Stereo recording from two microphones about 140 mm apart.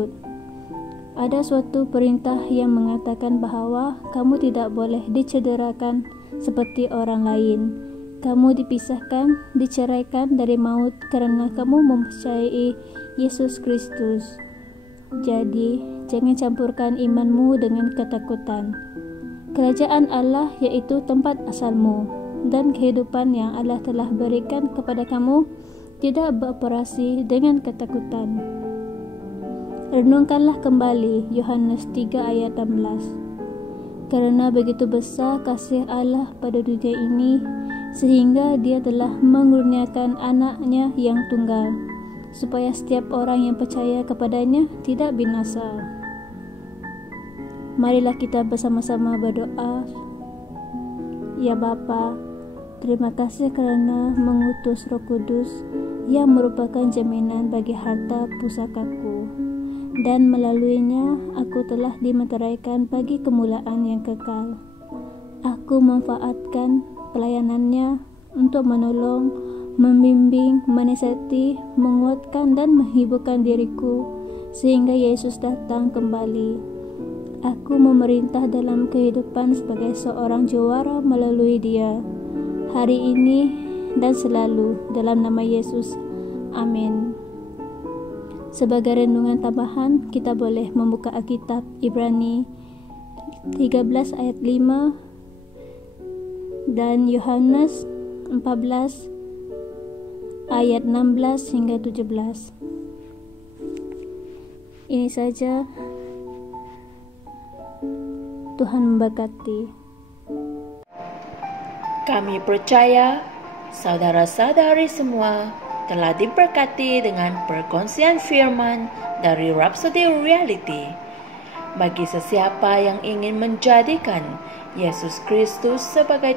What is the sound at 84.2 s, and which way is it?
Music, 45° left (ahead or behind).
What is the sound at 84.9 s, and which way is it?
A woman's voice, 40° left (ahead or behind).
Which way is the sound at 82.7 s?
45° left (ahead or behind).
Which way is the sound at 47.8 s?
35° left (ahead or behind).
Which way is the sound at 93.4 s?
45° left (ahead or behind).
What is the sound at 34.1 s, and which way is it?
A woman's voice, 35° left (ahead or behind).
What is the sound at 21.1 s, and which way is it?
A woman's voice, 35° left (ahead or behind).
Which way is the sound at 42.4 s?
40° left (ahead or behind).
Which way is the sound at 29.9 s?
40° left (ahead or behind).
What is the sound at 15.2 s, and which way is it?
A woman's voice, 40° left (ahead or behind).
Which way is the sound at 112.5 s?
60° right (ahead or behind).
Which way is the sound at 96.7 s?
55° left (ahead or behind).